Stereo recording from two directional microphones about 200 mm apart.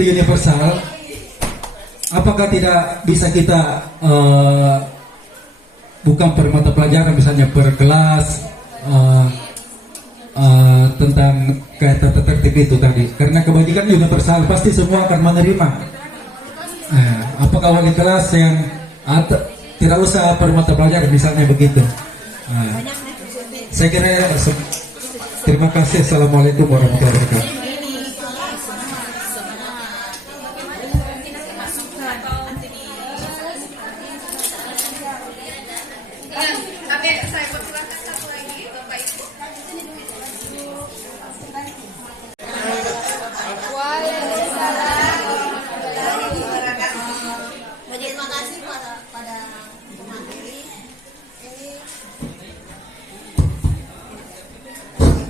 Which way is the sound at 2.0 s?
30° right (ahead or behind).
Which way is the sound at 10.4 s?
30° right (ahead or behind).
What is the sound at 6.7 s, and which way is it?
Mantra, 30° right (ahead or behind).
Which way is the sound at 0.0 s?
30° right (ahead or behind).